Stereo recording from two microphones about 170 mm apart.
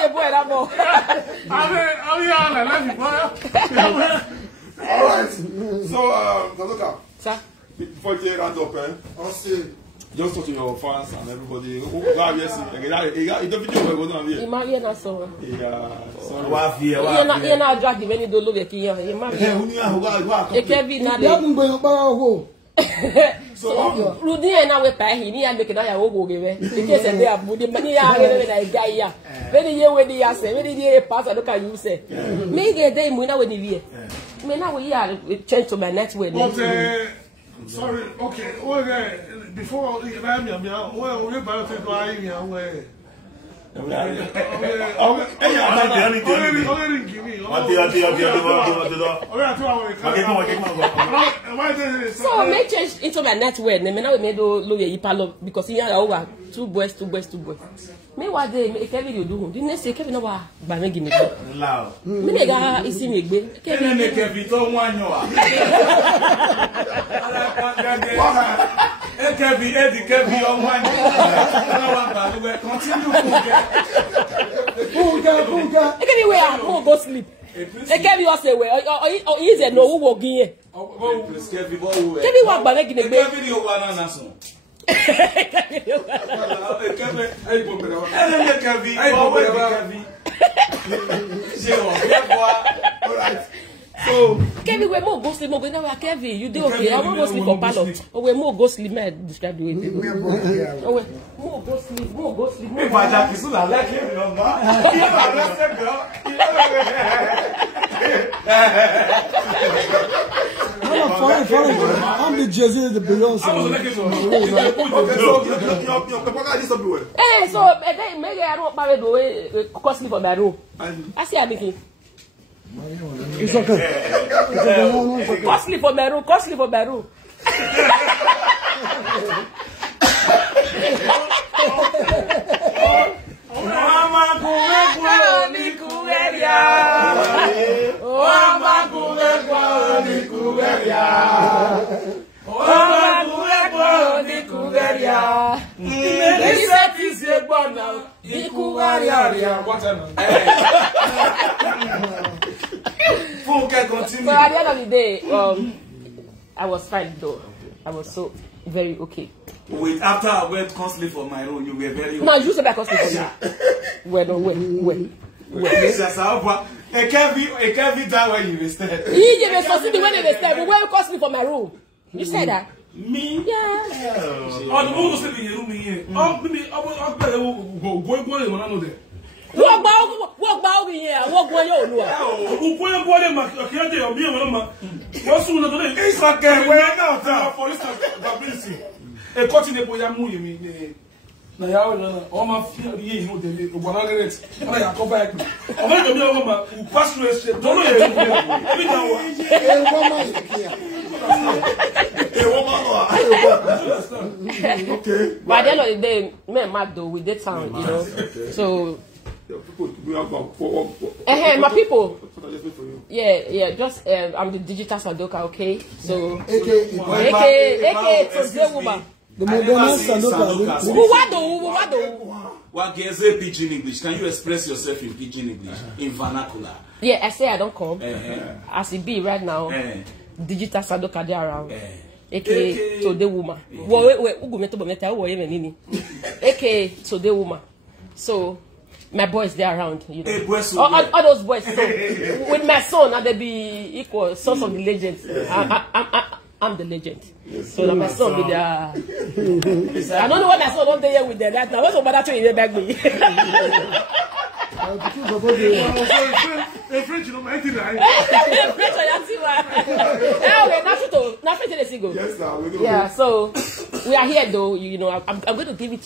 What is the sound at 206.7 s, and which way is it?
Speech, 10° right (ahead or behind).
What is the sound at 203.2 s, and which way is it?
Chuckle, 50° right (ahead or behind).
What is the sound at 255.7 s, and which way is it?
Speech, 40° right (ahead or behind).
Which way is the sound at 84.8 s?
50° right (ahead or behind).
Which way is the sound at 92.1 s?
45° right (ahead or behind).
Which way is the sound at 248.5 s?
55° right (ahead or behind).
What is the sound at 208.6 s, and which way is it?
A man's voice, 35° right (ahead or behind).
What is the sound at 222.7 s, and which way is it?
A man's voice, 25° right (ahead or behind).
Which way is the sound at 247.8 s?
45° right (ahead or behind).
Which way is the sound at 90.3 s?
45° right (ahead or behind).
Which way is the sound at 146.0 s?
20° right (ahead or behind).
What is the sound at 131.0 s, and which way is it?
Speech, 30° right (ahead or behind).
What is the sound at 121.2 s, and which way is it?
Speech, 30° right (ahead or behind).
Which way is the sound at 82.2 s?
35° right (ahead or behind).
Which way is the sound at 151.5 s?
35° right (ahead or behind).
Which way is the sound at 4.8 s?
15° right (ahead or behind).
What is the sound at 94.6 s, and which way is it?
A woman's voice, 50° right (ahead or behind).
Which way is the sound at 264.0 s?
30° right (ahead or behind).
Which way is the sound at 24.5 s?
25° right (ahead or behind).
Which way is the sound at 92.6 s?
25° right (ahead or behind).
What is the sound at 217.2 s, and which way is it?
A man's voice, 35° right (ahead or behind).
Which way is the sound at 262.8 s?
20° right (ahead or behind).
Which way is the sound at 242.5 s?
50° right (ahead or behind).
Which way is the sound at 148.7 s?
20° right (ahead or behind).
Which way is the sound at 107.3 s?
15° right (ahead or behind).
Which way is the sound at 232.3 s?
35° right (ahead or behind).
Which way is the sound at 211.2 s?
25° right (ahead or behind).